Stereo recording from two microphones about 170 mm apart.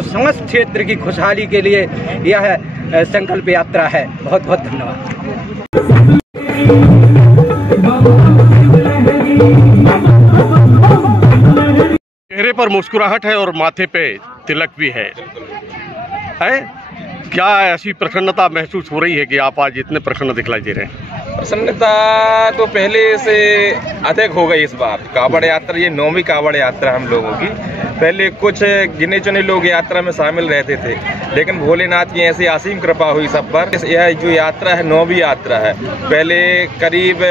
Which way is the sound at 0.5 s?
5° right (ahead or behind).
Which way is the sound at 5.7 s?
20° left (ahead or behind).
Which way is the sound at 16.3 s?
5° right (ahead or behind).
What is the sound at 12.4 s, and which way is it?
Speech, 5° right (ahead or behind).